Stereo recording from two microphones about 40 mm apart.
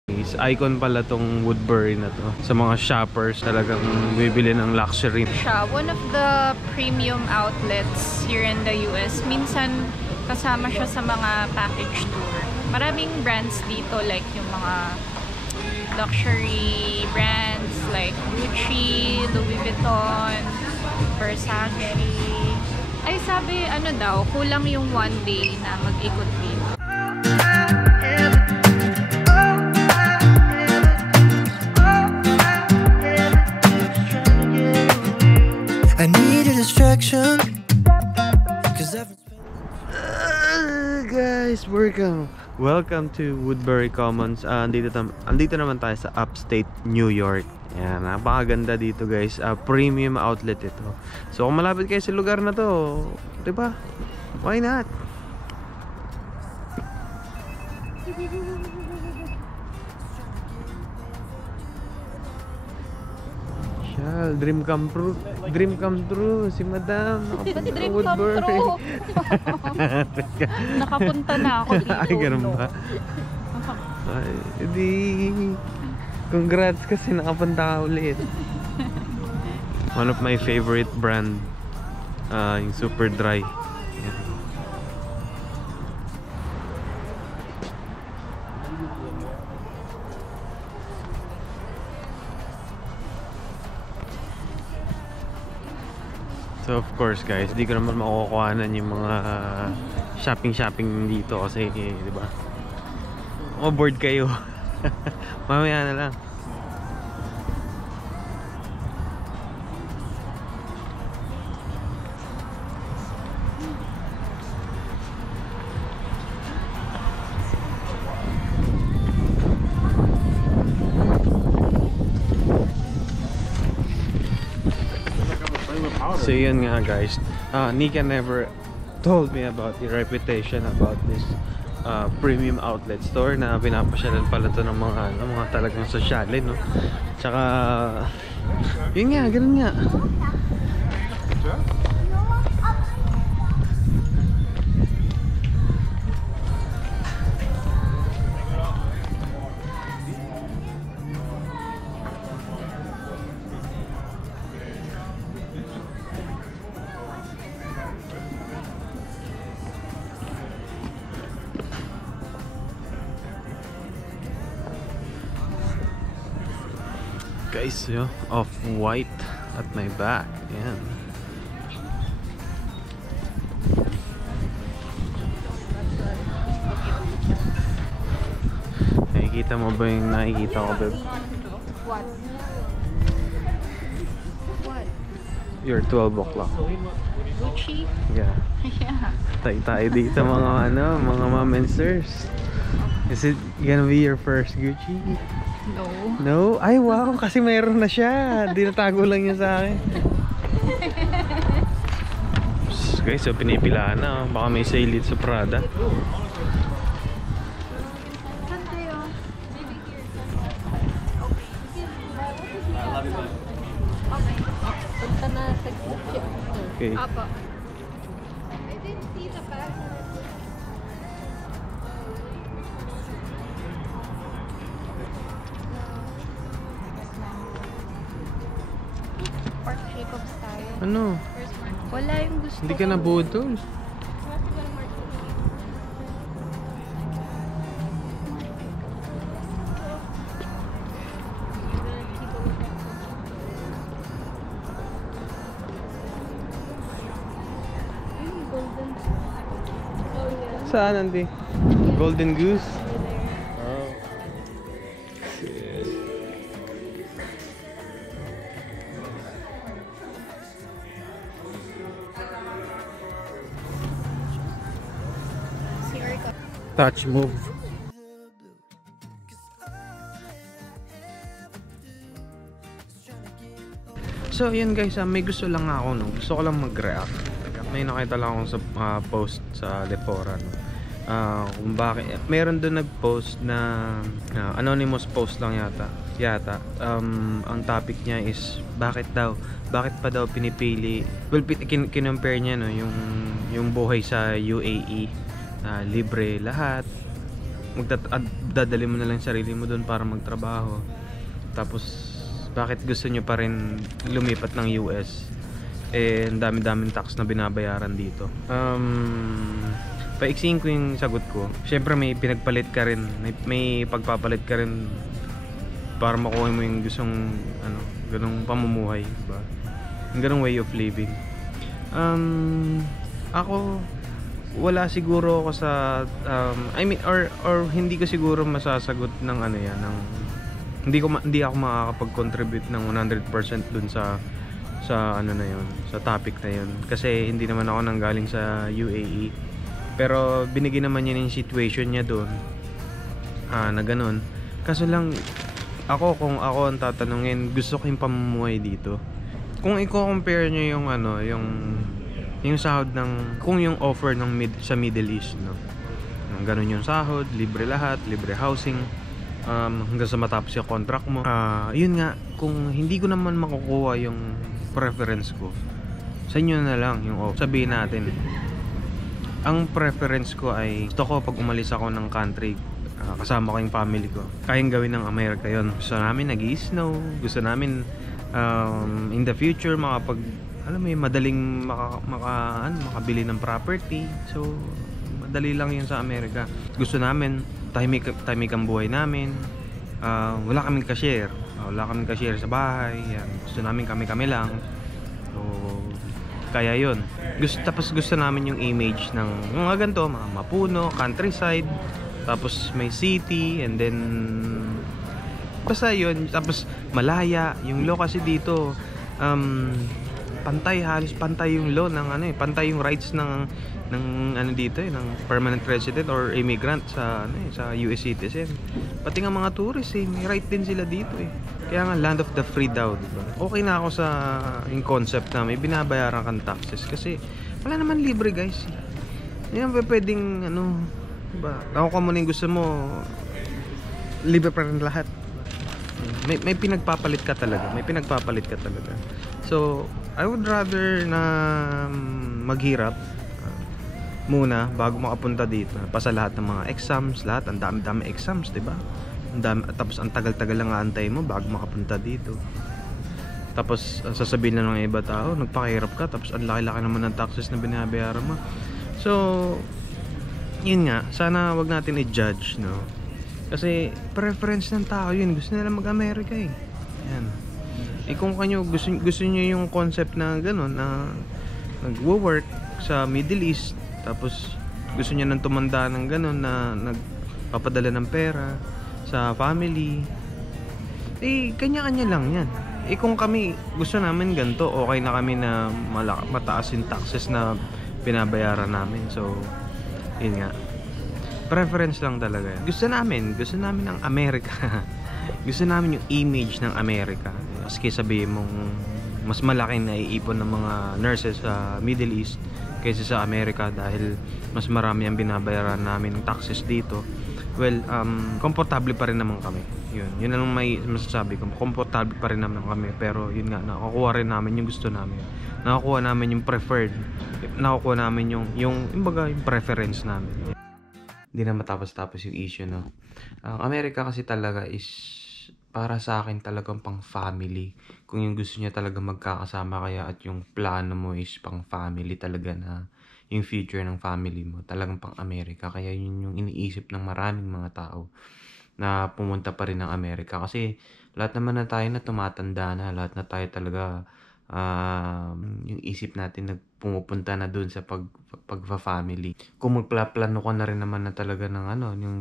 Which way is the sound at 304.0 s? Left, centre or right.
Centre.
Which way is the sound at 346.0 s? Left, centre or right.
Centre.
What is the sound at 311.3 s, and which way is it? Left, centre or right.
Speech, centre.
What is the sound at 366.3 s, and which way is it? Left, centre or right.
Speech, centre.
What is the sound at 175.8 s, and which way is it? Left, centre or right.
Music, centre.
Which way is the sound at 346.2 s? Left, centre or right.
Left.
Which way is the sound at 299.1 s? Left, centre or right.
Centre.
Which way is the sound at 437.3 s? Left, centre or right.
Centre.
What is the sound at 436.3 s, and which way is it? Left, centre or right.
Speech, centre.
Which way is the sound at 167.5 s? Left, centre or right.
Centre.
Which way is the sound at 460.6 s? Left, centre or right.
Centre.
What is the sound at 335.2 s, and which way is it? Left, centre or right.
Speech, centre.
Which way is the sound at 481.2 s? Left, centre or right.
Left.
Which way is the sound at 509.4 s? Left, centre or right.
Centre.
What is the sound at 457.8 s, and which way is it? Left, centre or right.
Speech, left.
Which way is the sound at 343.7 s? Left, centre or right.
Centre.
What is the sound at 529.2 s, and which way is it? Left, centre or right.
Speech, left.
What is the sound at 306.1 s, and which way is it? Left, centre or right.
Speech, centre.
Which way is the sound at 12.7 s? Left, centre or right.
Centre.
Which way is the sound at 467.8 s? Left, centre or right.
Centre.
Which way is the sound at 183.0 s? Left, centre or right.
Centre.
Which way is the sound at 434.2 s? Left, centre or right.
Centre.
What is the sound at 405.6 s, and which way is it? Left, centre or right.
Speech, centre.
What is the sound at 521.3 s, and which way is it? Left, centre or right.
Speech, centre.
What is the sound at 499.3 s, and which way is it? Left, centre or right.
Speech, left.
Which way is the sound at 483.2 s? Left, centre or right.
Centre.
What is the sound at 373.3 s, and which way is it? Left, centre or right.
Speech, left.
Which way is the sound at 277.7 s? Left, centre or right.
Centre.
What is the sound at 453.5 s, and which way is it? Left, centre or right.
Speech, centre.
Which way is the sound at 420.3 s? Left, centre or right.
Centre.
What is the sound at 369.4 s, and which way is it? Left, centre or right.
Speech, left.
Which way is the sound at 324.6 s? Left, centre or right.
Left.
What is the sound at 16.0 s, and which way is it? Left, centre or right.
Speech, left.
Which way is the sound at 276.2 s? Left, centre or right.
Centre.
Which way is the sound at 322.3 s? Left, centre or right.
Left.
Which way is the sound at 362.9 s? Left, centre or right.
Left.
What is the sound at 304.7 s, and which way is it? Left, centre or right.
Speech, centre.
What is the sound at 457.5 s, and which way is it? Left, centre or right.
Speech, centre.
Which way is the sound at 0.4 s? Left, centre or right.
Centre.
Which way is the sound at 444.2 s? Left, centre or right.
Centre.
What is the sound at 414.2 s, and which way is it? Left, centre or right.
Speech, centre.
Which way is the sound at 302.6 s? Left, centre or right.
Centre.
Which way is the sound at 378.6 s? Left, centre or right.
Centre.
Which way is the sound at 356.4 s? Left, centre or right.
Centre.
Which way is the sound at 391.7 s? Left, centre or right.
Left.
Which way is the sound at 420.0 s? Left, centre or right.
Centre.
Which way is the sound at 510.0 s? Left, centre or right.
Centre.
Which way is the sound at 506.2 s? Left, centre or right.
Left.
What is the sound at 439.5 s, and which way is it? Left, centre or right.
Speech, centre.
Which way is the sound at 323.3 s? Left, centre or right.
Centre.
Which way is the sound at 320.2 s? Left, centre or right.
Centre.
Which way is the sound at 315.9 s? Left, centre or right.
Centre.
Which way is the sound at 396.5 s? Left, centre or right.
Left.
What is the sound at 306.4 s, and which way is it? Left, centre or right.
Speech, centre.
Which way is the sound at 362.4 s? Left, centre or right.
Centre.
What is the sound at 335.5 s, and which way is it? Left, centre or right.
Speech, centre.